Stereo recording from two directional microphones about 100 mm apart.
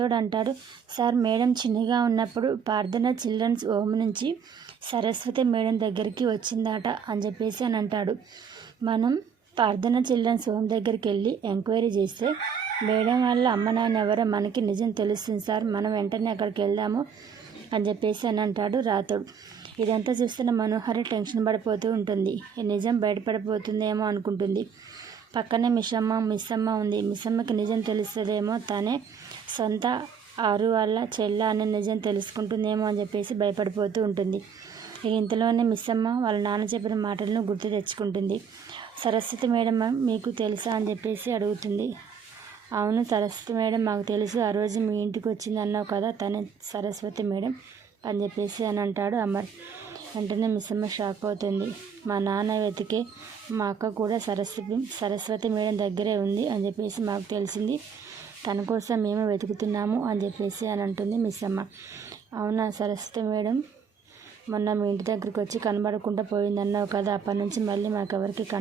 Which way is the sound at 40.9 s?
25° right (ahead or behind).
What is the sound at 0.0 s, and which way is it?
A woman's voice, 50° right (ahead or behind).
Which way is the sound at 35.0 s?
55° right (ahead or behind).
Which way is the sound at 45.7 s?
35° right (ahead or behind).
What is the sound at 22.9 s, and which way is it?
A woman's voice, 45° right (ahead or behind).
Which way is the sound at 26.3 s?
50° right (ahead or behind).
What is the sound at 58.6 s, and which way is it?
A woman's voice, 30° right (ahead or behind).